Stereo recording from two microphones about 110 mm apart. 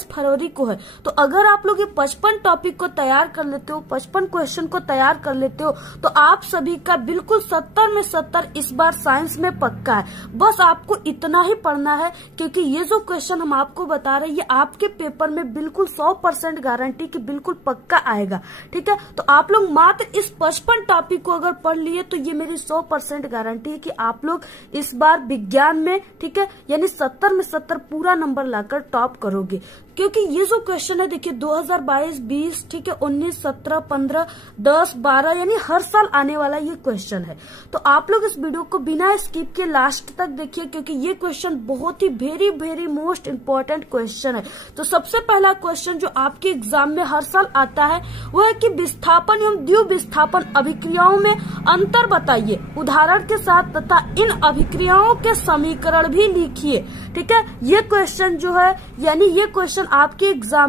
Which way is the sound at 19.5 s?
50° right (ahead or behind).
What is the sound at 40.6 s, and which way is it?
Speech, 50° right (ahead or behind).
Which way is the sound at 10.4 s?
50° right (ahead or behind).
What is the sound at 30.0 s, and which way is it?
A woman's voice, 60° right (ahead or behind).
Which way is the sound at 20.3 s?
60° right (ahead or behind).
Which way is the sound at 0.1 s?
50° right (ahead or behind).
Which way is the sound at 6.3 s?
50° right (ahead or behind).